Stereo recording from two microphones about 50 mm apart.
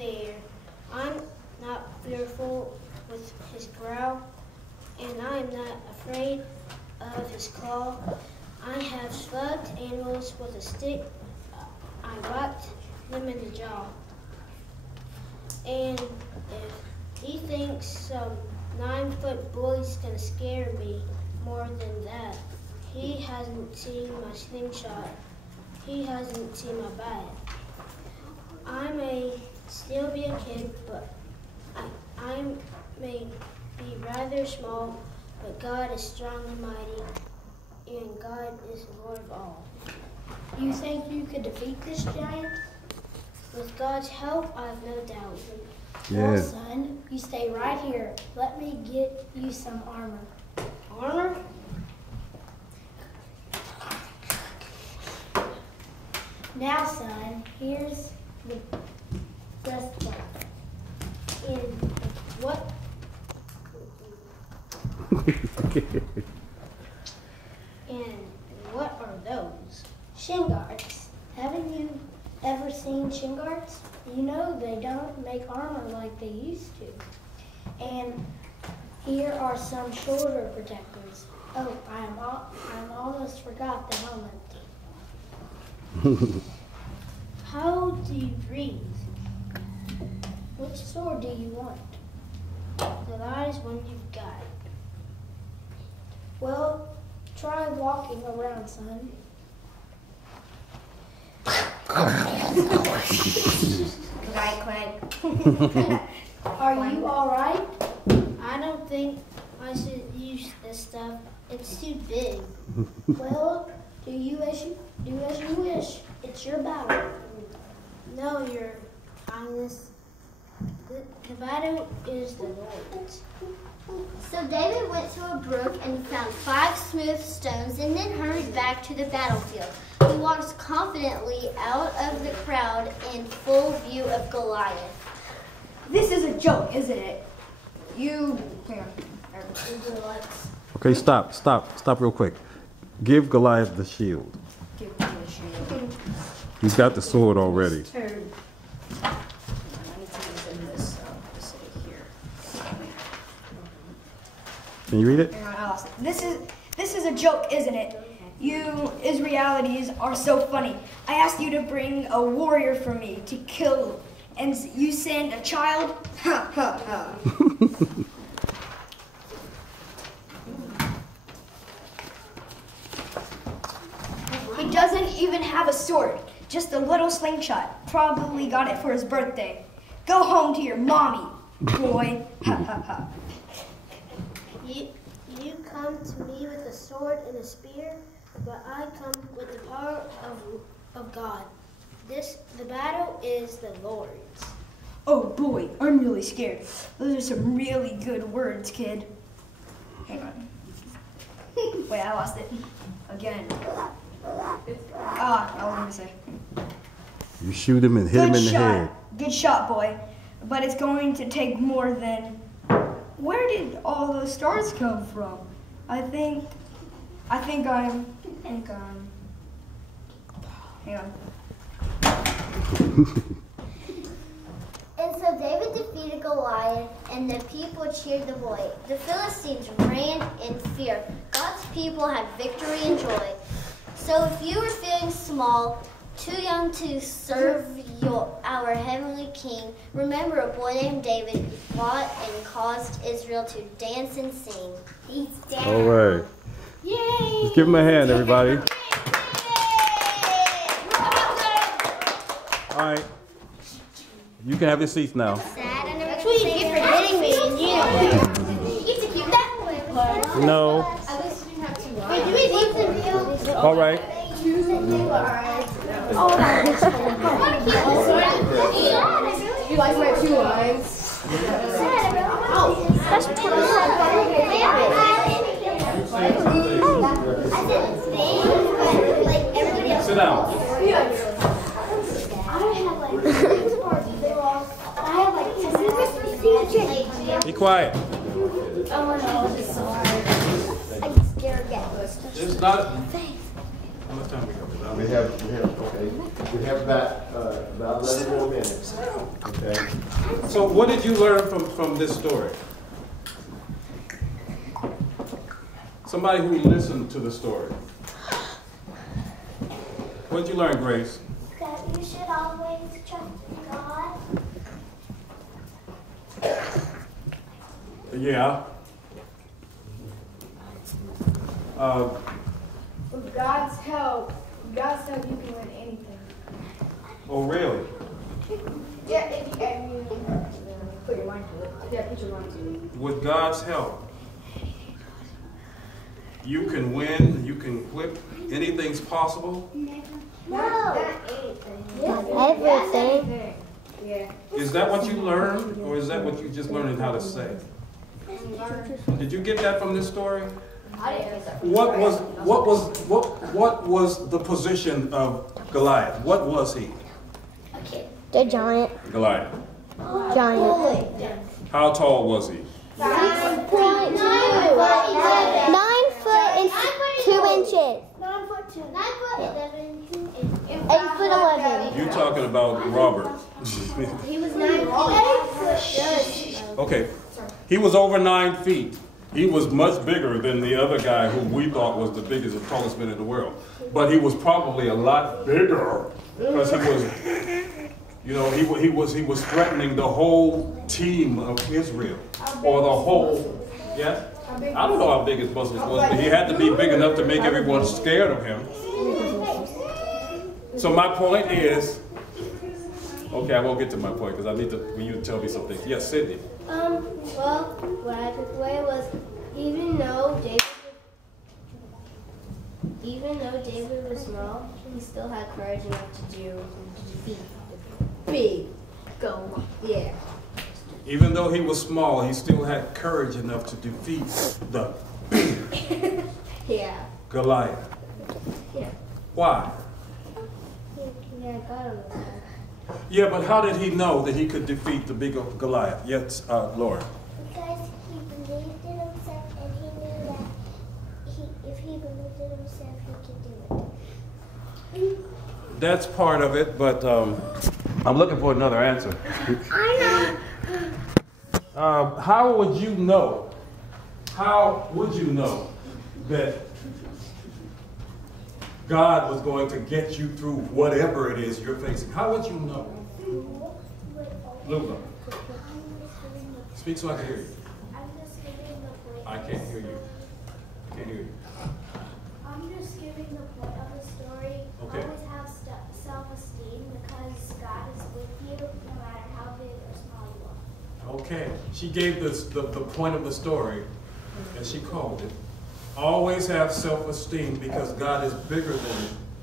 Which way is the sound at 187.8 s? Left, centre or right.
Centre.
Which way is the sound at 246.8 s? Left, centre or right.
Left.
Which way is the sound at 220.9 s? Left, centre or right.
Centre.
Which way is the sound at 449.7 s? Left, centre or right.
Right.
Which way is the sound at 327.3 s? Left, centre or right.
Centre.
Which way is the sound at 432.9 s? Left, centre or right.
Centre.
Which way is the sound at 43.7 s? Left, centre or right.
Centre.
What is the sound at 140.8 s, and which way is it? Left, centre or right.
Speech, centre.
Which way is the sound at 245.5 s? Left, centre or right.
Left.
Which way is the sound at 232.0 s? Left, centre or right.
Centre.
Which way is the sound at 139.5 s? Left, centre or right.
Left.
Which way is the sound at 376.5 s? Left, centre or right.
Centre.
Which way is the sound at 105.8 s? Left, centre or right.
Centre.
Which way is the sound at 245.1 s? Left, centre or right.
Left.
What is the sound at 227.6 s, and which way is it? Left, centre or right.
A woman's voice, right.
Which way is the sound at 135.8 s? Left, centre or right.
Left.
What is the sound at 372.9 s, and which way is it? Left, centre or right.
A man's voice, centre.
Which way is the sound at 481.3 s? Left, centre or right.
Centre.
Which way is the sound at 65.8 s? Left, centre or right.
Right.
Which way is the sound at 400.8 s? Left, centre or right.
Left.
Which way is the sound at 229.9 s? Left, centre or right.
Right.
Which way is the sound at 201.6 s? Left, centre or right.
Centre.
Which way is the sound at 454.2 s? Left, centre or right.
Centre.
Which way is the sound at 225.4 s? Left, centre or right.
Right.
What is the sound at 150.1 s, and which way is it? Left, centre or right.
Bird, centre.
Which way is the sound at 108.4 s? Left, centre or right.
Centre.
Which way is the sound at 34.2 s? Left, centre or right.
Centre.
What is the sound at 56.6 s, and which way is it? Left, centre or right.
A woman's voice, centre.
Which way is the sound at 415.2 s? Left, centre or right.
Right.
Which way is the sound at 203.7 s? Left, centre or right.
Right.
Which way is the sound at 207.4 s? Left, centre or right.
Centre.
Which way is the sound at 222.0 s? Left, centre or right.
Left.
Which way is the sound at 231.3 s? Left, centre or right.
Centre.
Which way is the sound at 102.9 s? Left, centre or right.
Right.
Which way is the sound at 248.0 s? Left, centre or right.
Left.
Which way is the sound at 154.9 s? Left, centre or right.
Right.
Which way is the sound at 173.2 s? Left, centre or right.
Right.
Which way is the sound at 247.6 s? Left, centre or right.
Centre.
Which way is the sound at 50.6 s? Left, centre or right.
Centre.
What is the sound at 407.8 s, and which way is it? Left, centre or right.
A woman's voice, centre.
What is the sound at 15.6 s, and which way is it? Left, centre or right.
A woman's voice, centre.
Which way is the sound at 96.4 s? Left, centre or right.
Left.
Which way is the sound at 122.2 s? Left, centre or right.
Centre.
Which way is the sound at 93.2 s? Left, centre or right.
Centre.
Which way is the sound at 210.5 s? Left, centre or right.
Centre.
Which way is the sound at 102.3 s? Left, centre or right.
Right.